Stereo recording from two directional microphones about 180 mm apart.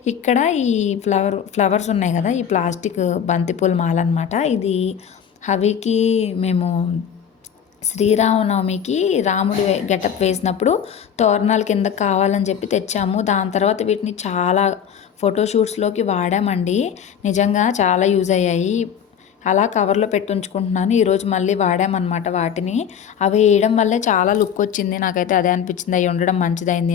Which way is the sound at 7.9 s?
40° left (ahead or behind).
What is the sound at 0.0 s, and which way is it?
A woman's voice, 40° left (ahead or behind).